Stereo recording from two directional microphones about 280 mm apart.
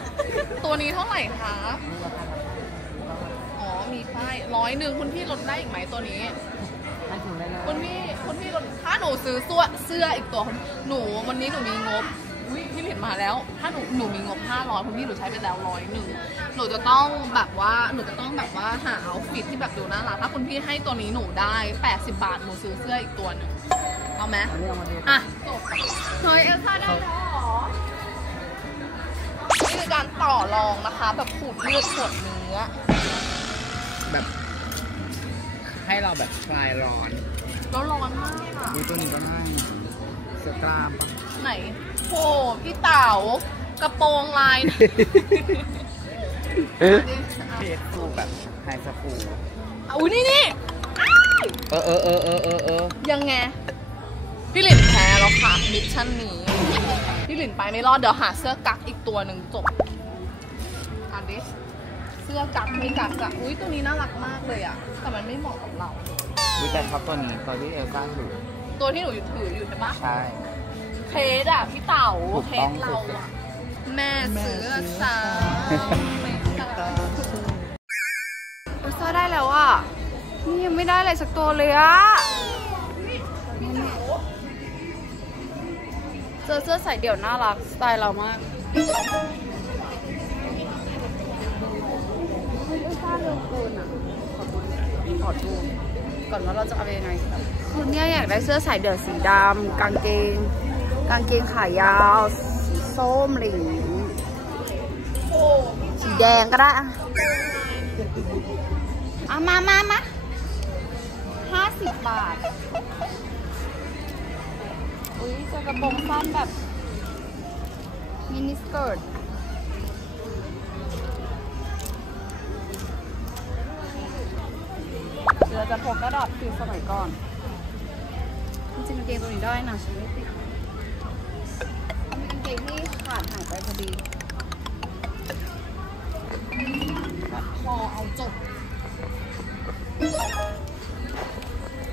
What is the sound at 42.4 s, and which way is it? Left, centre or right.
Speech, centre.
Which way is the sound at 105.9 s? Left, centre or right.
Centre.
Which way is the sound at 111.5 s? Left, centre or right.
Centre.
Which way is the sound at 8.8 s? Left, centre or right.
Centre.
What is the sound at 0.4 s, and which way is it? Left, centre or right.
Speech, centre.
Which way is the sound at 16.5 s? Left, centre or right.
Centre.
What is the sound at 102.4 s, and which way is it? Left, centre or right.
Music, centre.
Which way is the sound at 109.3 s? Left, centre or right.
Centre.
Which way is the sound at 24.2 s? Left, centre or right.
Centre.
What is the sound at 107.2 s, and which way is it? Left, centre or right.
Music, centre.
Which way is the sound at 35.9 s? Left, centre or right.
Centre.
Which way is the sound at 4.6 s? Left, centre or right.
Centre.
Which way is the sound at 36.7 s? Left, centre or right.
Left.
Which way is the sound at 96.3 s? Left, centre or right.
Centre.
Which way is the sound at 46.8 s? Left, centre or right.
Centre.